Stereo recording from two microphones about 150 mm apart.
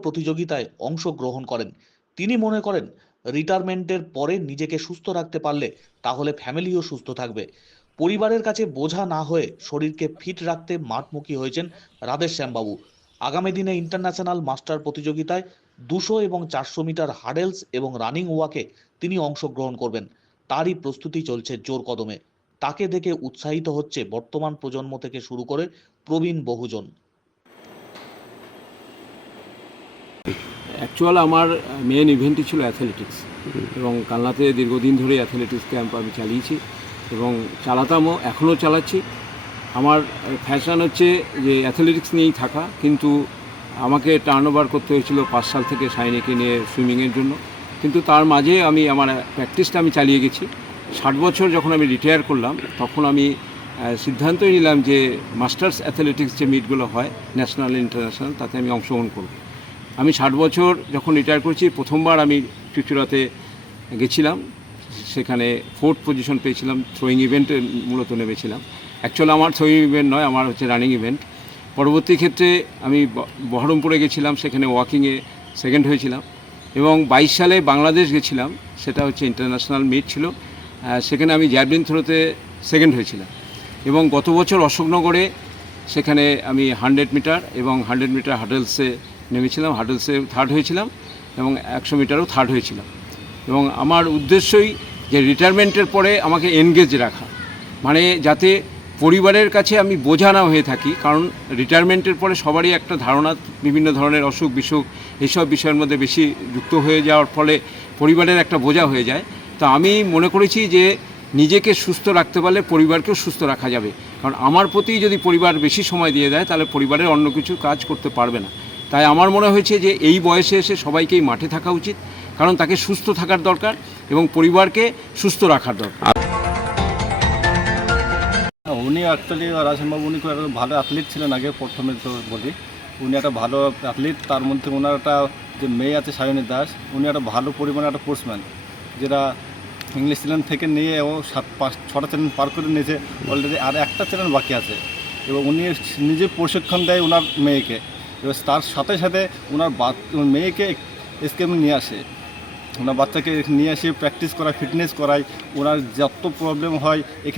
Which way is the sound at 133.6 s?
35° right (ahead or behind).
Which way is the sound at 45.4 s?
35° right (ahead or behind).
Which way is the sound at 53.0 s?
35° right (ahead or behind).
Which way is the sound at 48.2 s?
35° right (ahead or behind).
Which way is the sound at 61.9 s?
10° right (ahead or behind).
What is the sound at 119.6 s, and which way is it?
Speech, 40° right (ahead or behind).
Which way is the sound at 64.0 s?
35° right (ahead or behind).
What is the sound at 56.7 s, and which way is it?
Speech, 15° right (ahead or behind).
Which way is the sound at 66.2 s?
40° right (ahead or behind).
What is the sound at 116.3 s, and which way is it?
Speech, 10° right (ahead or behind).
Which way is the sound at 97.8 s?
5° right (ahead or behind).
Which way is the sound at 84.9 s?
Centre (ahead or behind).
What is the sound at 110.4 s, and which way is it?
Speech, 40° right (ahead or behind).